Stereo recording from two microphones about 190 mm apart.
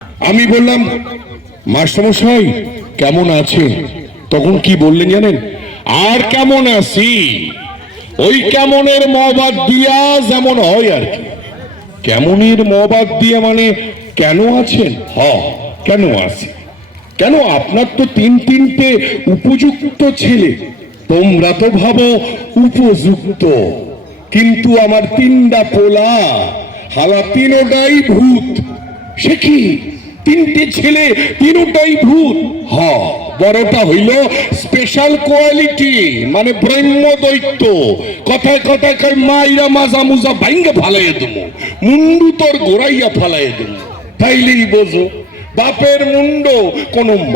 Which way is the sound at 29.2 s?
45° left (ahead or behind).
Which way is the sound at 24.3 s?
45° left (ahead or behind).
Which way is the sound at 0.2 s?
45° left (ahead or behind).